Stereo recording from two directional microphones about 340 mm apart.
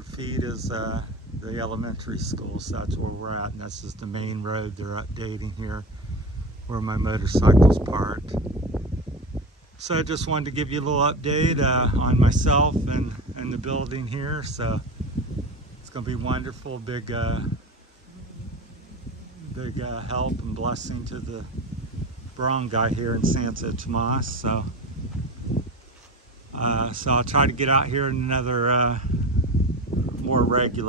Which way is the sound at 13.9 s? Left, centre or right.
Centre.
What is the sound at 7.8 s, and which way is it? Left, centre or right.
Speech, centre.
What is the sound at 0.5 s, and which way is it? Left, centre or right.
Speech, centre.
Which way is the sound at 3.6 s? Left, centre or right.
Centre.